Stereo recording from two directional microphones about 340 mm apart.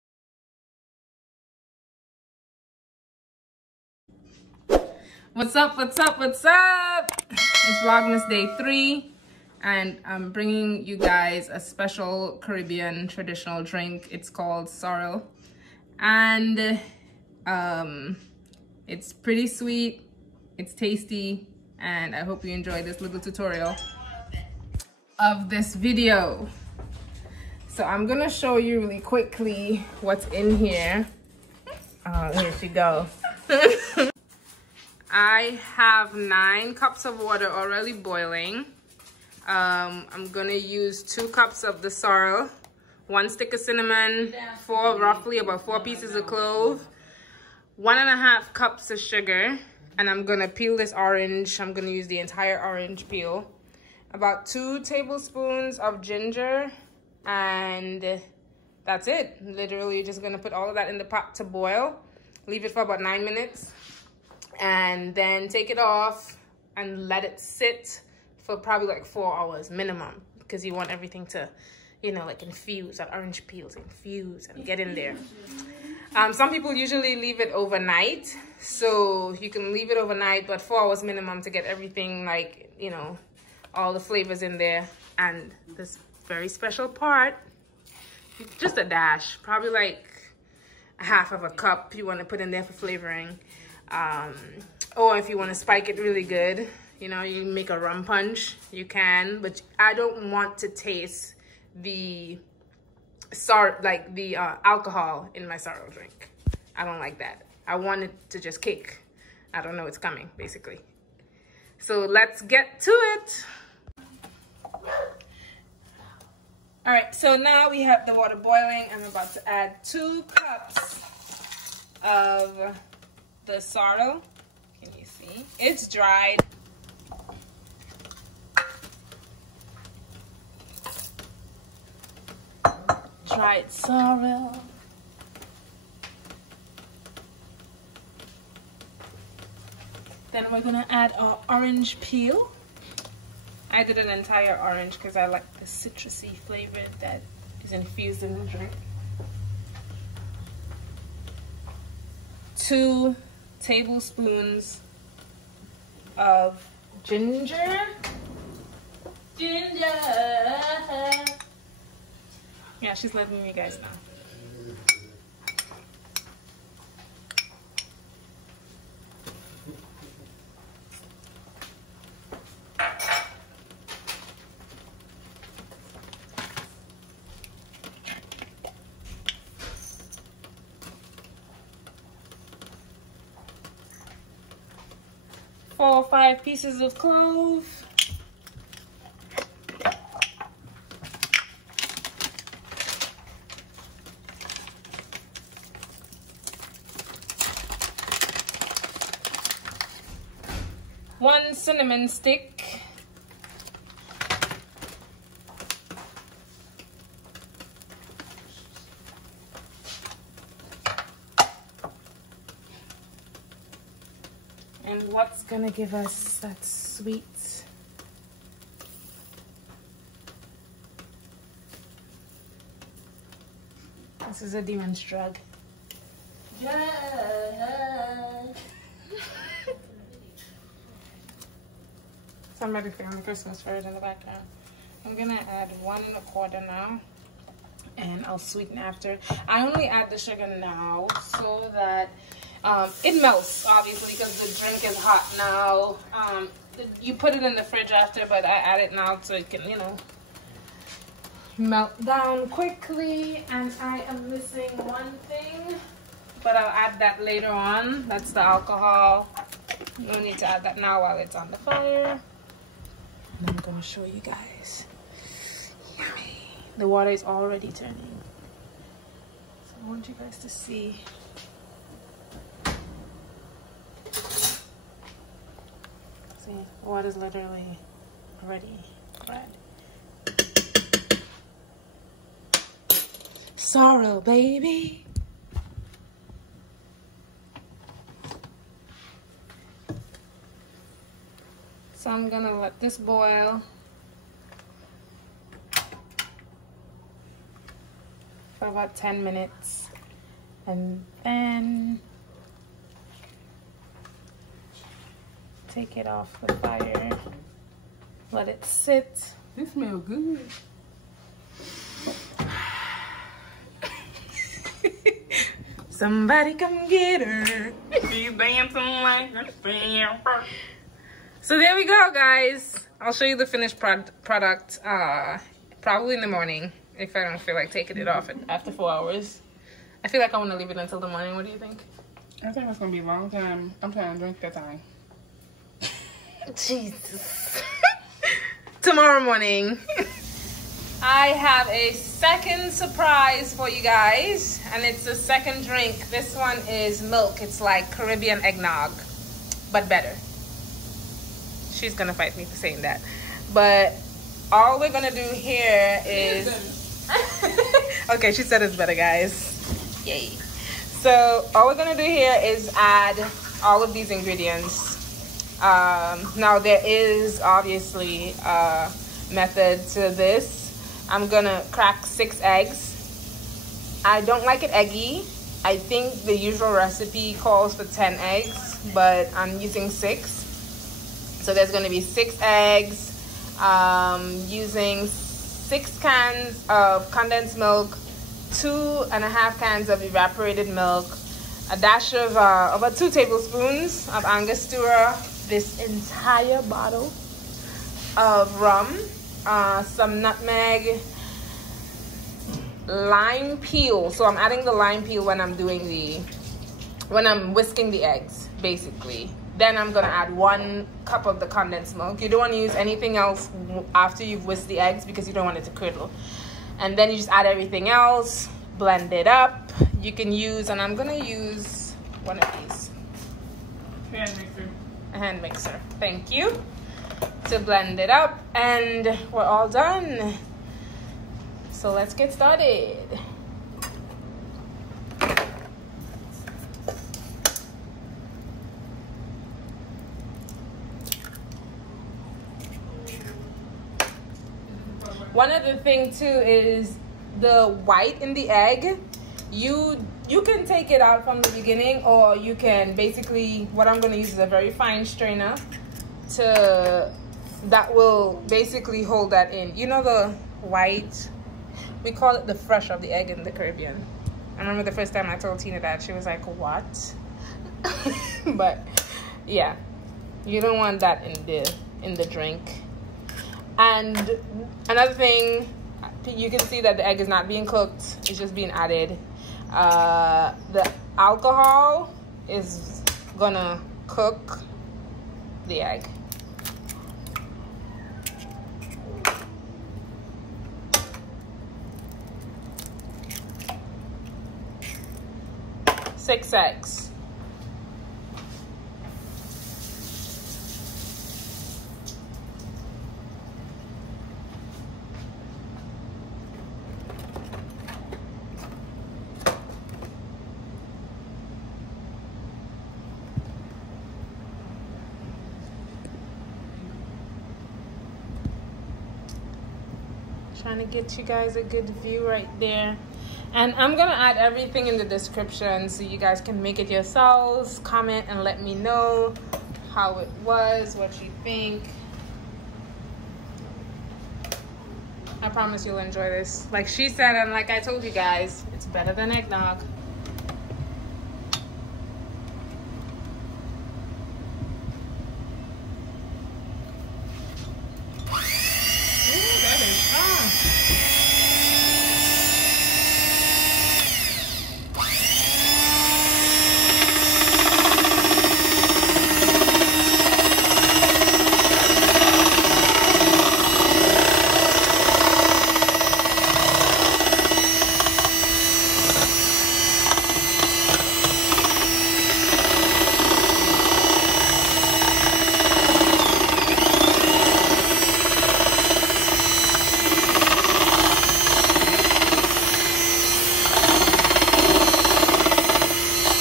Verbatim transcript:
What's up, what's up, what's up? It's Vlogmas Day three, and I'm bringing you guys a special Caribbean traditional drink. It's called sorrel, and um, it's pretty sweet, it's tasty, and I hope you enjoy this little tutorial of this video. So I'm gonna show you really quickly what's in here. Oh, here she goes. I have nine cups of water already boiling. Um, I'm gonna use two cups of the sorrel, one stick of cinnamon, four, roughly about four pieces of clove, one and a half cups of sugar, and I'm gonna peel this orange. I'm gonna use the entire orange peel. About two tablespoons of ginger, and that's it. Literally just gonna put all of that in the pot to boil. Leave it for about nine minutes. And then take it off and let it sit for probably like four hours minimum, because you want everything to, you know, like infuse, that orange peel to infuse and get in there. Um, some people usually leave it overnight, so you can leave it overnight, but four hours minimum to get everything, like, you know, all the flavors in there. And this very special part, just a dash, probably like a half of a cup you want to put in there for flavoring. Um, or if you want to spike it really good, you know, you make a rum punch, you can, but I don't want to taste the sor like the uh, alcohol in my sorrel drink. I don't like that. I want it to just kick. I don't know it's coming, basically. So let's get to it. All right, so now we have the water boiling. I'm about to add two cups of the sorrel. Can you see? It's dried. Dried sorrel. Then we're gonna add our orange peel. I did an entire orange because I like the citrusy flavor that is infused in the drink. Two tablespoons of ginger. Ginger. Yeah, she's letting you guys know. Four or five pieces of clove. One cinnamon stick. And what's gonna give us that sweet this is a demon's drug. Somebody filming Christmas fairs in the background. I'm gonna add one and a quarter now, and I'll sweeten after. I only add the sugar now so that Um, it melts, obviously, because the drink is hot now. Um, you put it in the fridge after, but I add it now so it can, you know, melt down quickly. And I am missing one thing, but I'll add that later on. That's the alcohol. No need to add that now while it's on the fire. And I'm going to show you guys. Yummy. The water is already turning. So I want you guys to see. See, water's literally already red. Sorrel, baby. So I'm gonna let this boil for about ten minutes, and then take it off the fire, let it sit. This smells good. Somebody come get her. She's dancing like a stripper. So there we go, guys. I'll show you the finished prod product uh, probably in the morning if I don't feel like taking it off after four hours. I feel like I want to leave it until the morning. What do you think? I think it's going to be a long time. I'm trying to drink that time. Jesus. Tomorrow morning. I have a second surprise for you guys, and it's a second drink. This one is milk. It's like Caribbean eggnog, but better. She's gonna fight me for saying that, but all we're gonna do here is okay, she said it's better, guys. Yay. So all we're gonna do here is add all of these ingredients. Um, now there is obviously a method to this. I'm gonna crack six eggs. I don't like it eggy. I think the usual recipe calls for ten eggs, but I'm using six. So there's gonna be six eggs, um, using six cans of condensed milk, two and a half cans of evaporated milk, a dash of uh, about two tablespoons of Angostura, this entire bottle of rum, uh, some nutmeg, lime peel. So I'm adding the lime peel when I'm doing the, when I'm whisking the eggs, basically. Then I'm gonna add one cup of the condensed milk. You don't want to use anything else after you've whisked the eggs because you don't want it to curdle. And then you just add everything else, blend it up. You can use, and I'm gonna use one of these. Hand mixer. A hand mixer, thank you. To blend it up, and we're all done. So let's get started. One other thing too is the white in the egg. You you can take it out from the beginning, or you can basically, what I'm going to use is a very fine strainer to that will basically hold that in. You know the white, we call it the fresh of the egg in the Caribbean. I remember the first time I told Tina that, she was like, what? But yeah, you don't want that in the in the drink. And another thing, you can see that the egg is not being cooked, it's just being added. Uh, the alcohol is gonna cook the egg. Six eggs. Trying to get you guys a good view right there. And I'm gonna add everything in the description so you guys can make it yourselves. Comment and let me know how it was, what you think. I promise you'll enjoy this. Like she said, and like I told you guys, it's better than eggnog.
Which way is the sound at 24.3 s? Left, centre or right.
Centre.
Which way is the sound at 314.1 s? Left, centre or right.
Centre.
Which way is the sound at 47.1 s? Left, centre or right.
Centre.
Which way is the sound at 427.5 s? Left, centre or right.
Centre.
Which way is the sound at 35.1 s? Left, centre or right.
Centre.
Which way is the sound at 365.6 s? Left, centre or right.
Centre.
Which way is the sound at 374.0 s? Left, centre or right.
Centre.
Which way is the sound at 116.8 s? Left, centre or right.
Centre.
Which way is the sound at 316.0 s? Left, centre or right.
Centre.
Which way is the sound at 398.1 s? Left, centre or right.
Centre.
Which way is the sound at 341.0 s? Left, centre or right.
Centre.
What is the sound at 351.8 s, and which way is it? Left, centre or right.
Speech, centre.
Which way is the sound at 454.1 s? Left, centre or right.
Centre.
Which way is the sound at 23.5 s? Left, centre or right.
Centre.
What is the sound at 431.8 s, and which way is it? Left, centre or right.
A woman's voice, centre.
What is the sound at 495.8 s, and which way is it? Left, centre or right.
Speech, centre.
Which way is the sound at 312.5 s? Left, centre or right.
Centre.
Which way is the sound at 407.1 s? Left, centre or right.
Centre.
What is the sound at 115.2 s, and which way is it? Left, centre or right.
Dog, centre.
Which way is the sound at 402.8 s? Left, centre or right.
Centre.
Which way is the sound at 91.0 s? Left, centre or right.
Centre.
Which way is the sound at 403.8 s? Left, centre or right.
Centre.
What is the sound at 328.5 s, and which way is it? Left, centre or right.
A woman's voice, centre.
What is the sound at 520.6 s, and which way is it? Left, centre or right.
A woman's voice, centre.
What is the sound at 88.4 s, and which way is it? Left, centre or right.
A woman's voice, centre.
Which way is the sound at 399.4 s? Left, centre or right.
Centre.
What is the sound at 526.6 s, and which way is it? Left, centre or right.
A woman's voice, right.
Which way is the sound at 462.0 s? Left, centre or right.
Centre.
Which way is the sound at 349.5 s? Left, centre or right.
Centre.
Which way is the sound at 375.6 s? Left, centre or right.
Centre.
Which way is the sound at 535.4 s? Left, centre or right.
Centre.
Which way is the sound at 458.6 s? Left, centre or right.
Centre.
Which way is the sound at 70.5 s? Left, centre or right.
Centre.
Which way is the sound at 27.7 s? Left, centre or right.
Centre.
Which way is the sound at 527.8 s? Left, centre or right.
Centre.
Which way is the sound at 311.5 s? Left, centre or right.
Centre.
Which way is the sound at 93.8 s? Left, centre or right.
Centre.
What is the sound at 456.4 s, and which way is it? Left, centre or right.
Speech, right.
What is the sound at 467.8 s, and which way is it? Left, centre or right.
Cough, centre.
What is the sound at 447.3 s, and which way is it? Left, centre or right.
A woman's voice, centre.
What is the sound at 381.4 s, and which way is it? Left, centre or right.
Speech, centre.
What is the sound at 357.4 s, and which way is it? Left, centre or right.
Speech, centre.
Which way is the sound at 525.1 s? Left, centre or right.
Centre.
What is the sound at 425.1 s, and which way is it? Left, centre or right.
A woman's voice, centre.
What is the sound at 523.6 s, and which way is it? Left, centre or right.
A woman's voice, right.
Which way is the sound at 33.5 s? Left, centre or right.
Centre.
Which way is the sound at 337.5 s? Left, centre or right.
Centre.